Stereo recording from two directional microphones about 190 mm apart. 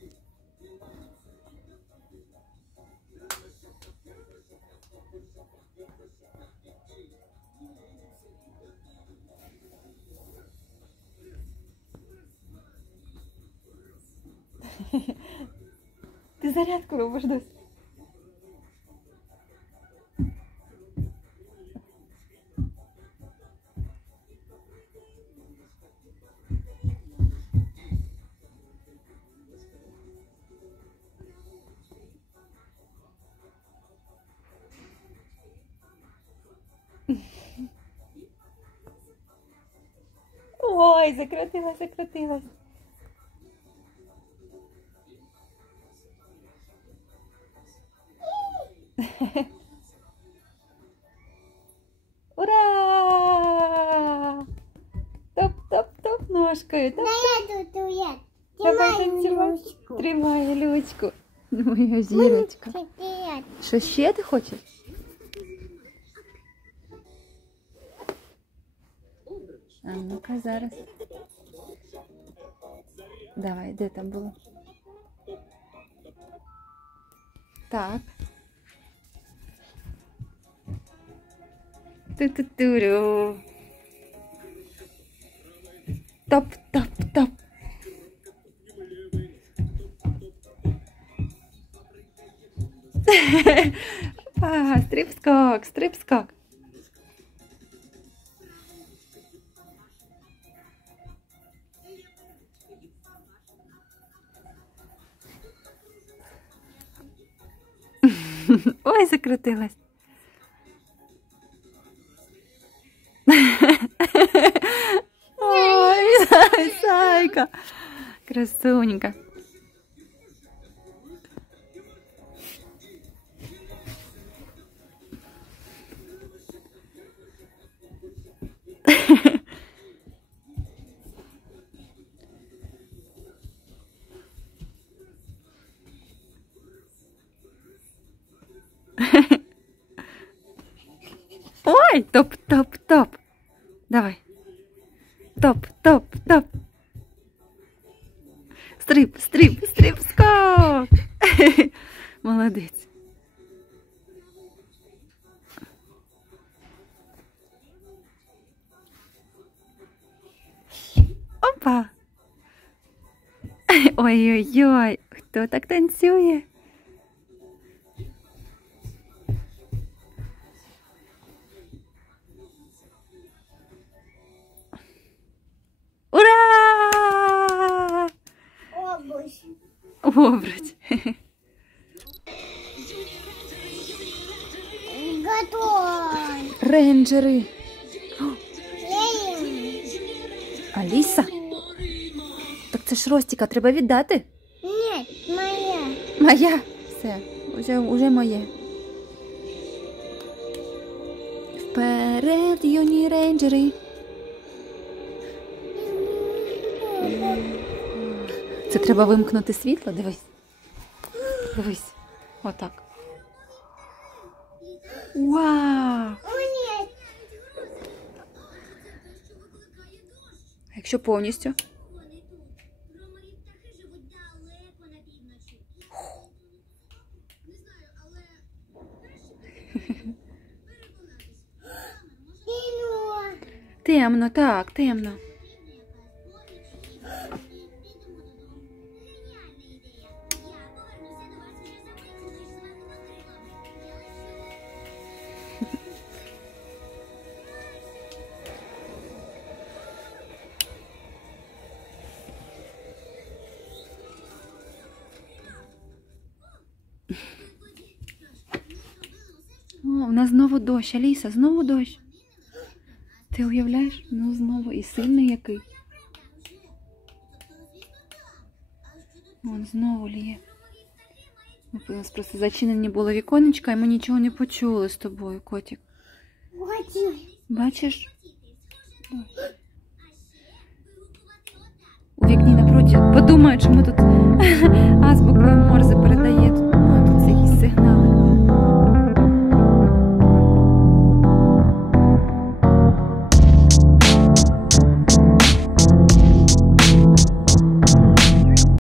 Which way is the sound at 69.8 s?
60° right (ahead or behind).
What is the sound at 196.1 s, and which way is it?
A woman's voice, 20° right (ahead or behind).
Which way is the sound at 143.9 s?
Centre (ahead or behind).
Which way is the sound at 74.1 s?
45° right (ahead or behind).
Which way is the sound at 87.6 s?
30° right (ahead or behind).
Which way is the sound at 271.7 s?
15° left (ahead or behind).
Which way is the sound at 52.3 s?
35° left (ahead or behind).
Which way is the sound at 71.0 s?
20° right (ahead or behind).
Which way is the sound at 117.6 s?
5° left (ahead or behind).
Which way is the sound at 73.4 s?
60° right (ahead or behind).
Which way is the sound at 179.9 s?
Centre (ahead or behind).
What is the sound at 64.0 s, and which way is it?
Speech, centre (ahead or behind).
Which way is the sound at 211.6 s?
25° right (ahead or behind).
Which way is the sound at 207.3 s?
40° left (ahead or behind).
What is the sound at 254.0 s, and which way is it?
Music, 50° right (ahead or behind).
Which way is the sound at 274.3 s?
10° right (ahead or behind).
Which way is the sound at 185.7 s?
5° right (ahead or behind).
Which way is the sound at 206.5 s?
45° left (ahead or behind).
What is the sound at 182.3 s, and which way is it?
Music, 35° left (ahead or behind).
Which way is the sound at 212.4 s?
Centre (ahead or behind).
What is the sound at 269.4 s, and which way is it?
Speech, 20° left (ahead or behind).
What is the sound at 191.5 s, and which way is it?
Music, 60° left (ahead or behind).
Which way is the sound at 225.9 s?
Centre (ahead or behind).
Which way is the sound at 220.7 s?
Centre (ahead or behind).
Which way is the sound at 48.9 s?
40° left (ahead or behind).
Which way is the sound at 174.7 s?
Centre (ahead or behind).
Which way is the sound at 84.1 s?
35° right (ahead or behind).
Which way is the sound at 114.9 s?
15° left (ahead or behind).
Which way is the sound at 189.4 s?
35° left (ahead or behind).